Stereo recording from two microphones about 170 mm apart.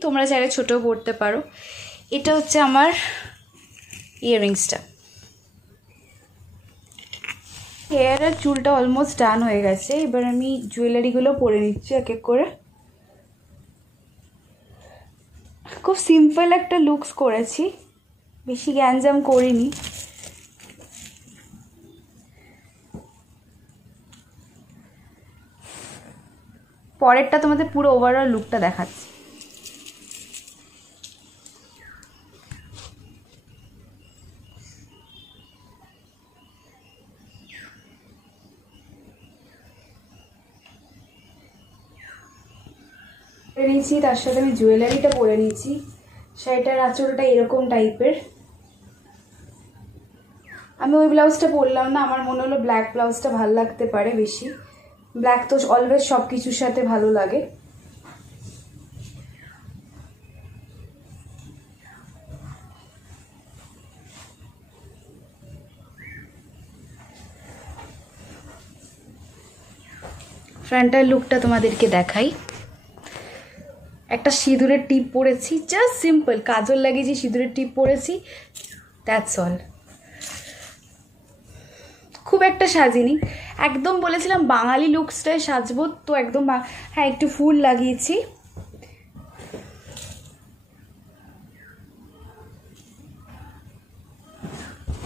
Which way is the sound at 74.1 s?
Centre (ahead or behind).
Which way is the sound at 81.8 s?
Centre (ahead or behind).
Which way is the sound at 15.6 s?
10° left (ahead or behind).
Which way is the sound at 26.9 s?
10° left (ahead or behind).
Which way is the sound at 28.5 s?
15° left (ahead or behind).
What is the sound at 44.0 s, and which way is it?
Speech, 15° right (ahead or behind).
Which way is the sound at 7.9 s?
Centre (ahead or behind).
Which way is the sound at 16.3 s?
Centre (ahead or behind).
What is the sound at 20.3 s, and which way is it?
Crushing, centre (ahead or behind).